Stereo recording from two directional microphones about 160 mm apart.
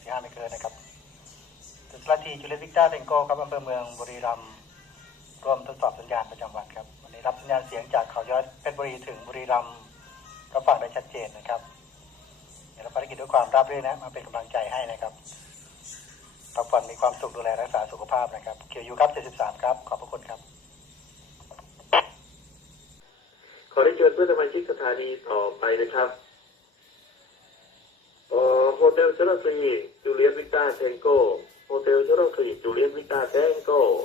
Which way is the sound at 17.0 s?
5° left (ahead or behind).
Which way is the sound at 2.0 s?
5° left (ahead or behind).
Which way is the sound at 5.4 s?
10° left (ahead or behind).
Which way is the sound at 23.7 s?
35° left (ahead or behind).